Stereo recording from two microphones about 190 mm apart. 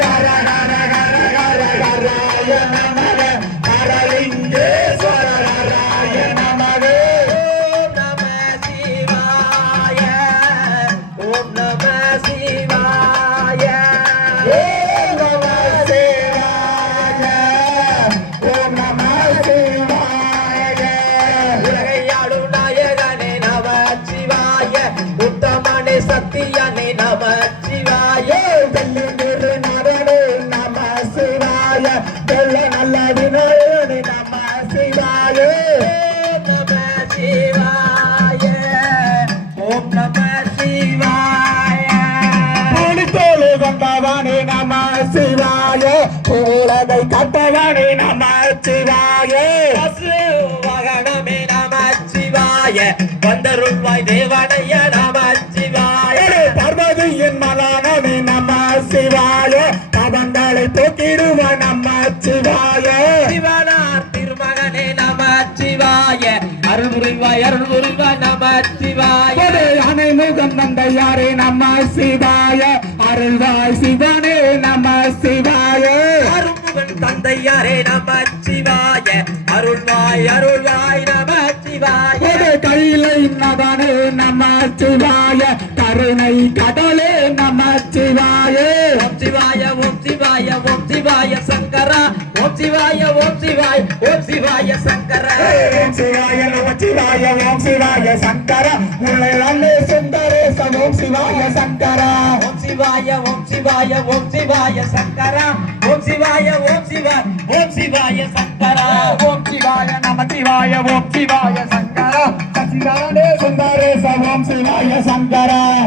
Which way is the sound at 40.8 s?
Centre (ahead or behind).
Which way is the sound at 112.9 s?
45° left (ahead or behind).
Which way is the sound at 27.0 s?
45° right (ahead or behind).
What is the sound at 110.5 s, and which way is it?
Speech, 5° left (ahead or behind).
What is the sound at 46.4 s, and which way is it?
Speech, 25° left (ahead or behind).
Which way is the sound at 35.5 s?
45° left (ahead or behind).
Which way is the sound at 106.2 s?
60° left (ahead or behind).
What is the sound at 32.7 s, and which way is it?
Music, 45° right (ahead or behind).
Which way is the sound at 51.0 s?
40° left (ahead or behind).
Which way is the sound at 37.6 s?
55° right (ahead or behind).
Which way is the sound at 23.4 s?
45° right (ahead or behind).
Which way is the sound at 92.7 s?
60° left (ahead or behind).